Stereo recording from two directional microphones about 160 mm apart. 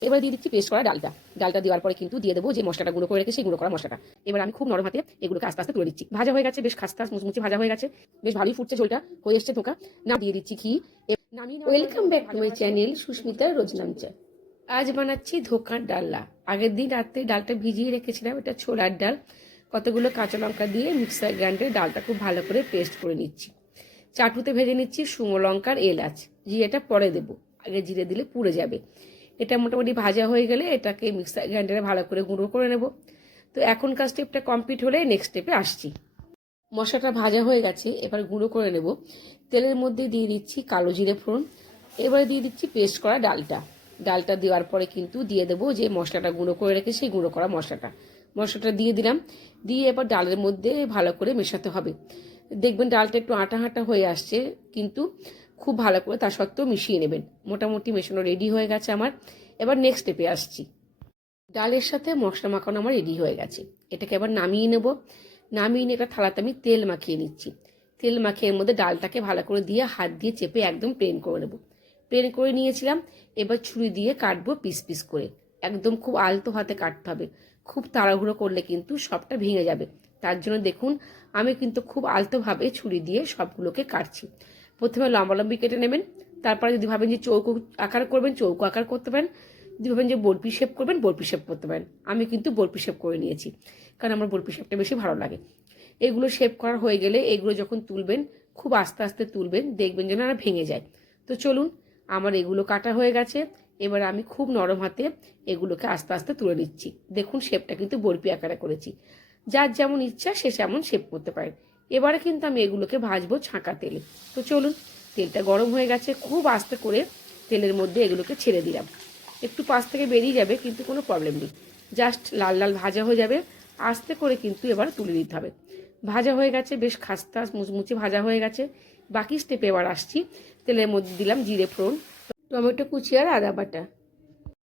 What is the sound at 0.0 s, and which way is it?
A woman's voice, 25° left (ahead or behind).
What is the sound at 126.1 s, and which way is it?
A woman's voice, 15° left (ahead or behind).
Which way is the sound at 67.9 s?
15° left (ahead or behind).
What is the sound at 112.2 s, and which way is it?
A woman's voice, 15° left (ahead or behind).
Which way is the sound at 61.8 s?
25° left (ahead or behind).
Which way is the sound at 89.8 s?
15° left (ahead or behind).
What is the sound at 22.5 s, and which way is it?
A woman's voice, 15° left (ahead or behind).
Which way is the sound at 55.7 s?
25° left (ahead or behind).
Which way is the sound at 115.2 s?
15° left (ahead or behind).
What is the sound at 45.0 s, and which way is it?
A woman's voice, 25° left (ahead or behind).